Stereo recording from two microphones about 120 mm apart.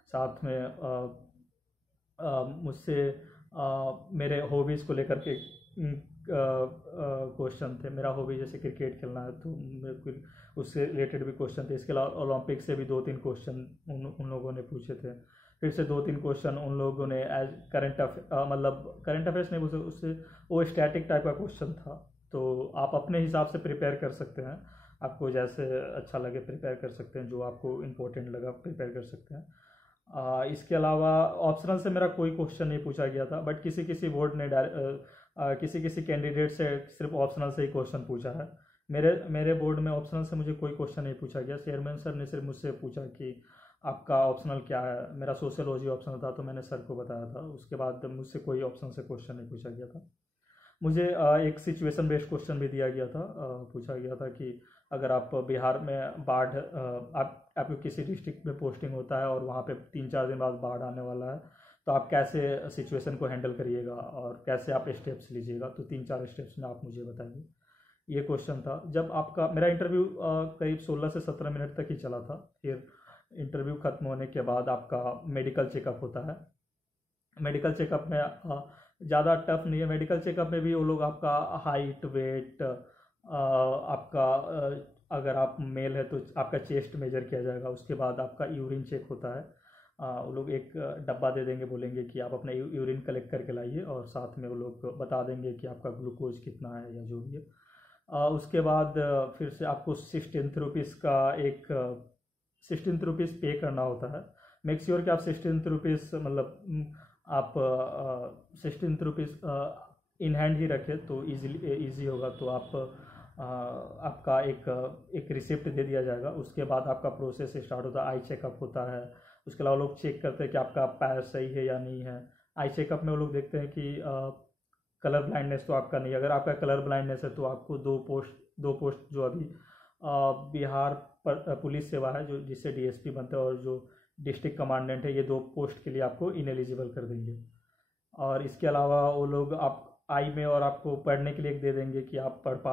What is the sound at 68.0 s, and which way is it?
Speech, 20° left (ahead or behind).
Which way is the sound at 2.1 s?
15° left (ahead or behind).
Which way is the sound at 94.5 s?
5° left (ahead or behind).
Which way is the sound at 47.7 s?
15° left (ahead or behind).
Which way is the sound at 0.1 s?
20° left (ahead or behind).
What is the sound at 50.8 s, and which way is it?
Speech, 20° left (ahead or behind).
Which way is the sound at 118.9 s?
15° left (ahead or behind).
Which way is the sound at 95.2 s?
15° left (ahead or behind).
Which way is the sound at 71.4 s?
15° left (ahead or behind).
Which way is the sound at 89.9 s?
15° left (ahead or behind).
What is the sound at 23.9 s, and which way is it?
Speech, 20° left (ahead or behind).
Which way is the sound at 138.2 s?
20° left (ahead or behind).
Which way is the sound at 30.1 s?
20° left (ahead or behind).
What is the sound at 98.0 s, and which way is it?
Speech, 15° left (ahead or behind).